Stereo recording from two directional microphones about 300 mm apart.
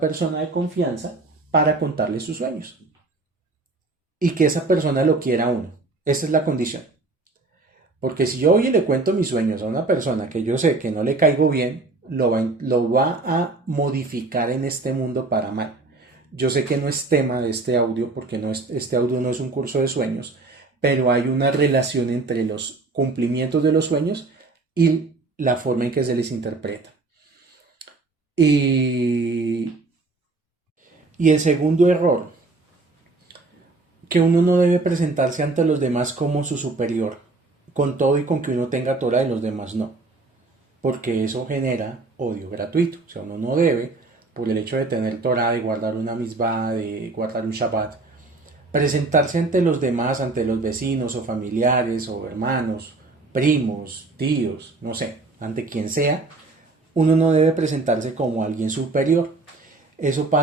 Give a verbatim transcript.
persona de confianza para contarle sus sueños y que esa persona lo quiera a uno. Esa es la condición. Porque si yo hoy le cuento mis sueños a una persona que yo sé que no le caigo bien, lo va, lo va a modificar en este mundo para mal. Yo sé que no es tema de este audio, porque no es, este audio no es un curso de sueños, pero hay una relación entre los cumplimientos de los sueños y la forma en que se les interpreta. Y, y el segundo error, que uno no debe presentarse ante los demás como su superior, con todo y con que uno tenga Torah y los demás no, porque eso genera odio gratuito. O sea, uno no debe, por el hecho de tener Torah, de guardar una misbah, de guardar un Shabbat, presentarse ante los demás, ante los vecinos o familiares o hermanos, primos, tíos, no sé, ante quien sea, uno no debe presentarse como alguien superior. Eso pasa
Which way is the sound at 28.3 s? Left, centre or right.
Right.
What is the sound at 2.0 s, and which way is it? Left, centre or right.
Speech, right.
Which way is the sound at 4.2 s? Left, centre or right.
Right.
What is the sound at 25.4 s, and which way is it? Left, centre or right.
Speech, right.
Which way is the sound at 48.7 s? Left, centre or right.
Right.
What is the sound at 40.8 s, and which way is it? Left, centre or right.
Speech, right.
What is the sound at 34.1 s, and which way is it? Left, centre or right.
Speech, right.